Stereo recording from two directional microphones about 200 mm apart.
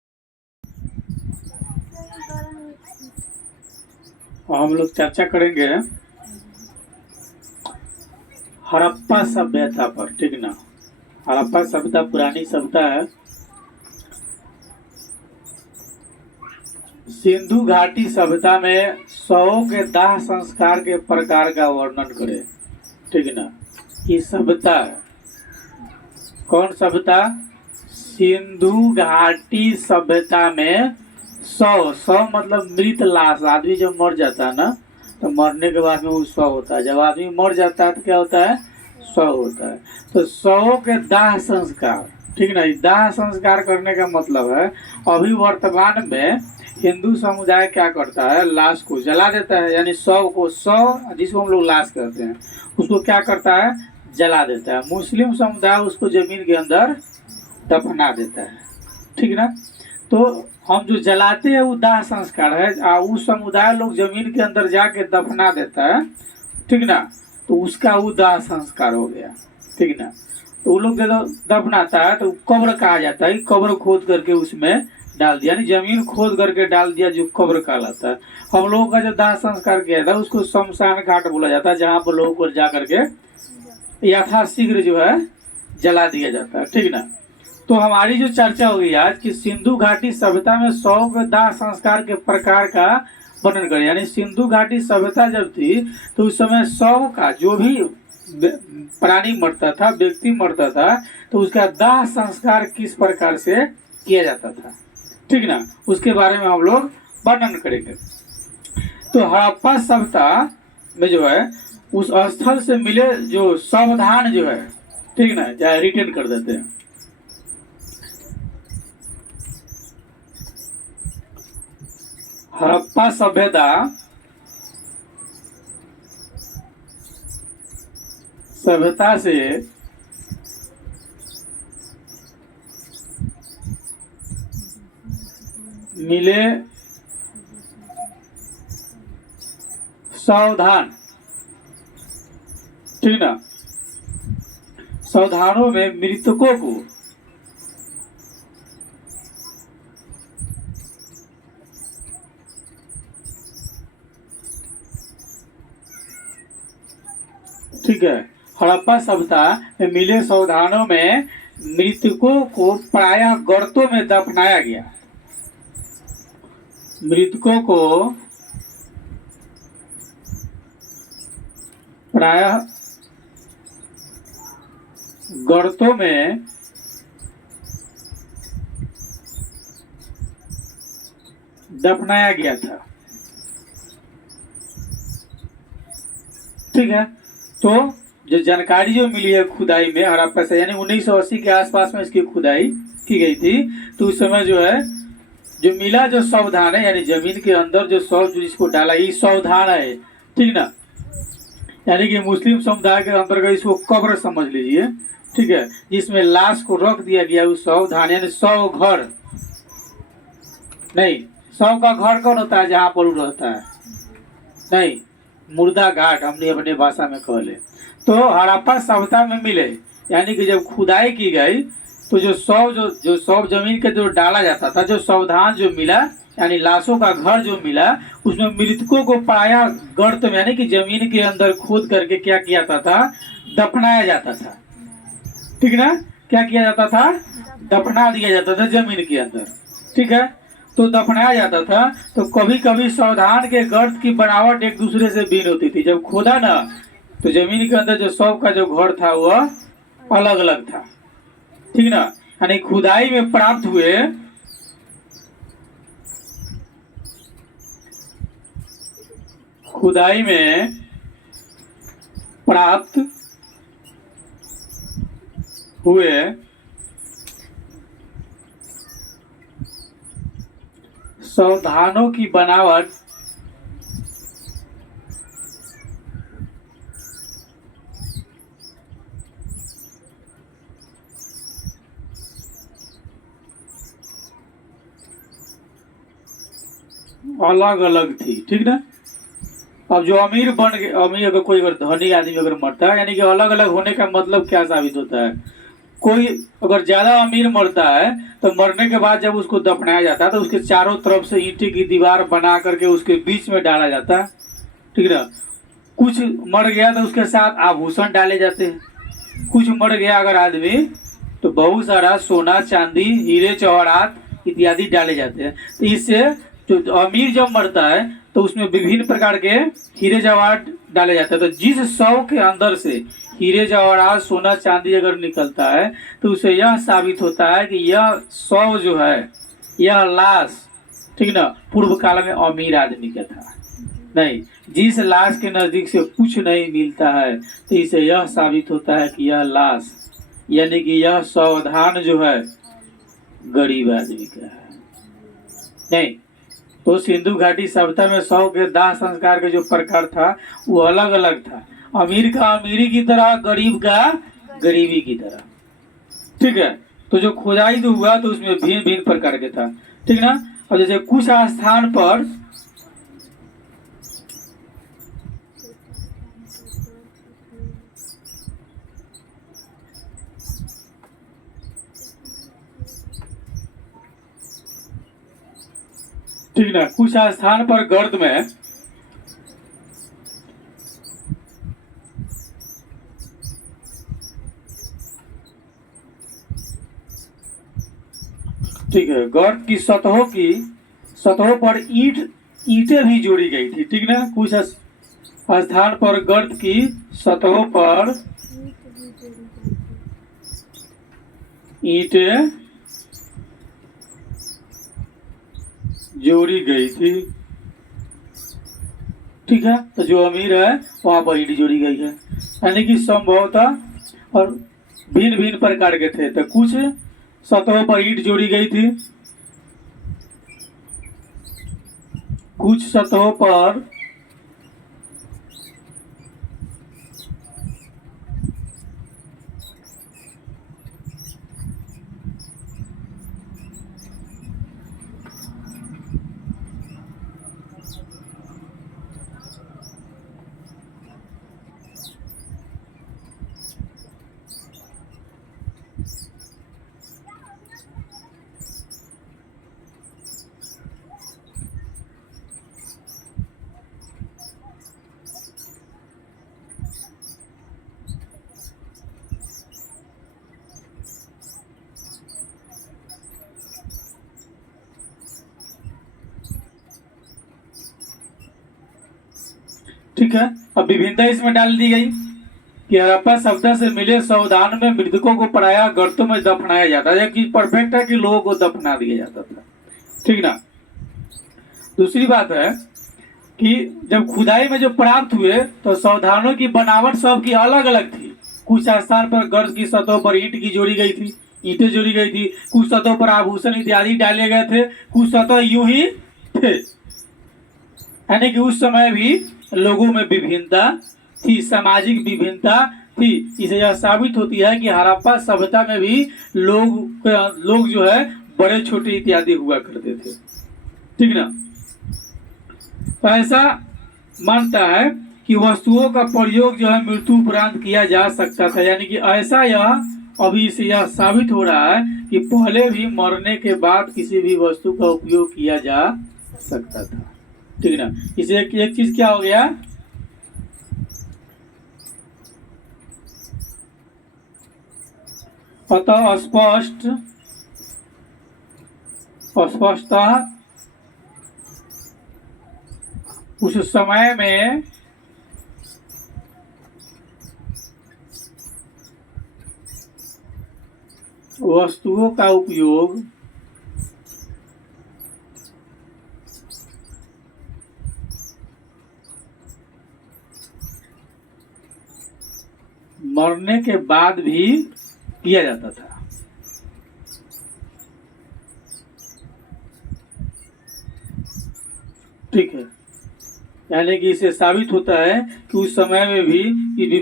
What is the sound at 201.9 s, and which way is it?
Speech, 40° left (ahead or behind).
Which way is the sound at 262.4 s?
40° left (ahead or behind).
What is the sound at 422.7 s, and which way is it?
Speech, 40° left (ahead or behind).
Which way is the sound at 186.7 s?
40° left (ahead or behind).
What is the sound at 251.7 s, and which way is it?
Speech, 40° left (ahead or behind).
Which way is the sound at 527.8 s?
40° left (ahead or behind).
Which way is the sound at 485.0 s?
40° left (ahead or behind).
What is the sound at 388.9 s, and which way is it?
Speech, 40° left (ahead or behind).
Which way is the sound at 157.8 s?
40° left (ahead or behind).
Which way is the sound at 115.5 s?
40° left (ahead or behind).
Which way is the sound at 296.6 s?
40° left (ahead or behind).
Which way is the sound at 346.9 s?
40° left (ahead or behind).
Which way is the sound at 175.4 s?
40° left (ahead or behind).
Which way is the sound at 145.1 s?
40° left (ahead or behind).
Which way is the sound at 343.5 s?
40° left (ahead or behind).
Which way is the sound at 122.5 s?
40° left (ahead or behind).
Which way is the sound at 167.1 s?
40° left (ahead or behind).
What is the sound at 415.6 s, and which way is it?
Speech, 40° left (ahead or behind).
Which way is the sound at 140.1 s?
40° left (ahead or behind).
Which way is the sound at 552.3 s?
35° left (ahead or behind).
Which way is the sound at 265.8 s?
40° left (ahead or behind).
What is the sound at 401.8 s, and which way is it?
Speech, 40° left (ahead or behind).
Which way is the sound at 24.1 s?
40° left (ahead or behind).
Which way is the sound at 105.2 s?
40° left (ahead or behind).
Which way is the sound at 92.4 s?
40° left (ahead or behind).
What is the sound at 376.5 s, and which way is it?
Speech, 40° left (ahead or behind).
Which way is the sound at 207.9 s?
40° left (ahead or behind).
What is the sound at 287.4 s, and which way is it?
Speech, 40° left (ahead or behind).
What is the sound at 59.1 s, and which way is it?
Speech, 40° left (ahead or behind).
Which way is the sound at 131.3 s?
10° right (ahead or behind).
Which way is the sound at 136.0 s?
40° left (ahead or behind).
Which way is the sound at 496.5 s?
40° left (ahead or behind).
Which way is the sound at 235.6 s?
40° left (ahead or behind).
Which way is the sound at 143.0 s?
40° left (ahead or behind).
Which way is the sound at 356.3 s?
40° left (ahead or behind).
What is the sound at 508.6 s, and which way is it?
Speech, 40° left (ahead or behind).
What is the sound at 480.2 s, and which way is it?
Speech, 40° left (ahead or behind).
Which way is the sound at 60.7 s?
40° left (ahead or behind).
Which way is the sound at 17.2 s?
40° left (ahead or behind).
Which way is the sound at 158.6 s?
40° left (ahead or behind).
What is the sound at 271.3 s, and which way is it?
Speech, 40° left (ahead or behind).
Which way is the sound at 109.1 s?
40° left (ahead or behind).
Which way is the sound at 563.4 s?
40° left (ahead or behind).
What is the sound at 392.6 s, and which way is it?
Speech, 40° left (ahead or behind).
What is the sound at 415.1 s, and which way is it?
Speech, 40° left (ahead or behind).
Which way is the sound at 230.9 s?
40° left (ahead or behind).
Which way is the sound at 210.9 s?
40° left (ahead or behind).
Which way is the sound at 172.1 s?
40° left (ahead or behind).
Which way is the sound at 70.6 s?
40° left (ahead or behind).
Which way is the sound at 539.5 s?
40° left (ahead or behind).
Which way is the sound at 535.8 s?
40° left (ahead or behind).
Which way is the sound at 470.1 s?
40° left (ahead or behind).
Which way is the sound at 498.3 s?
40° left (ahead or behind).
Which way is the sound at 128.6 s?
40° left (ahead or behind).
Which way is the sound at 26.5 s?
40° left (ahead or behind).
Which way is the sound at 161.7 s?
40° left (ahead or behind).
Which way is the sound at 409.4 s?
40° left (ahead or behind).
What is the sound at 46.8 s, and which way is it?
Speech, 40° left (ahead or behind).